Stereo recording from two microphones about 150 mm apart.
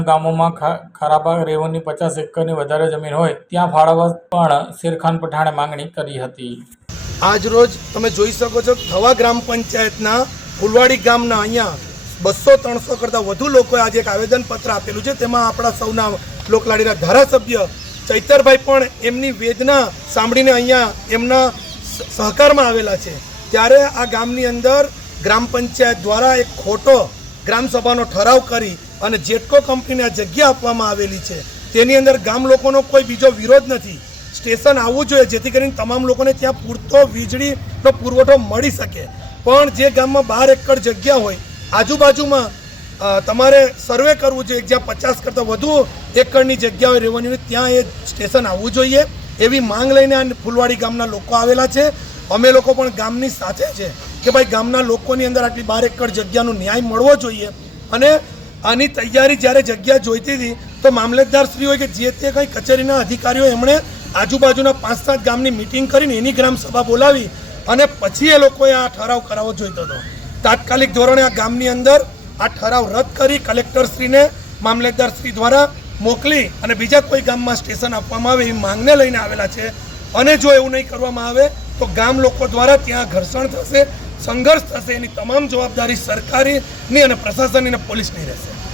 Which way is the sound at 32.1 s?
25° left (ahead or behind).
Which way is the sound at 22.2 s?
20° left (ahead or behind).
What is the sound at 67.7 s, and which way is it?
A man's voice, 25° left (ahead or behind).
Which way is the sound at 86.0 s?
25° left (ahead or behind).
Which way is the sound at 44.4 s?
25° left (ahead or behind).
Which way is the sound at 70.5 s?
25° left (ahead or behind).